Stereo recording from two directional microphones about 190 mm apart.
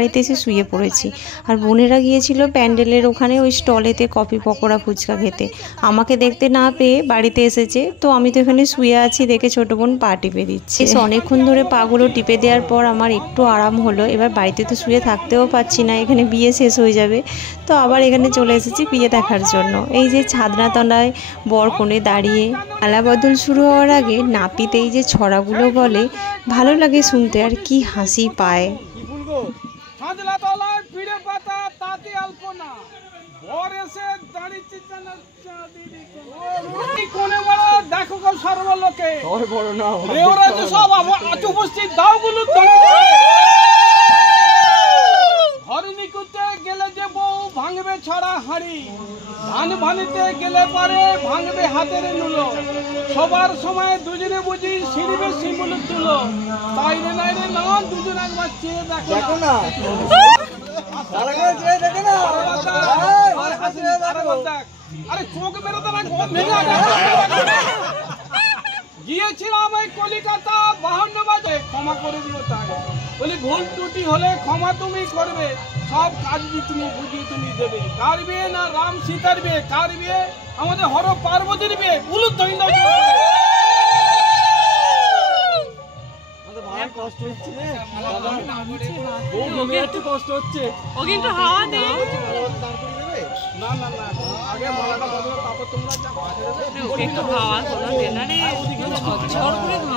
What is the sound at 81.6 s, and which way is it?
Speech, 30° left (ahead or behind).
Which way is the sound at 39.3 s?
25° right (ahead or behind).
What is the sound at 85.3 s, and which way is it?
Music, 25° left (ahead or behind).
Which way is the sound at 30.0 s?
10° left (ahead or behind).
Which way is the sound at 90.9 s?
10° right (ahead or behind).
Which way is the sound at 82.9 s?
10° right (ahead or behind).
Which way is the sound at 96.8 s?
Centre (ahead or behind).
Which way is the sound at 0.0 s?
40° left (ahead or behind).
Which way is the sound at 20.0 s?
40° left (ahead or behind).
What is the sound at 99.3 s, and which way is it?
Speech, 25° left (ahead or behind).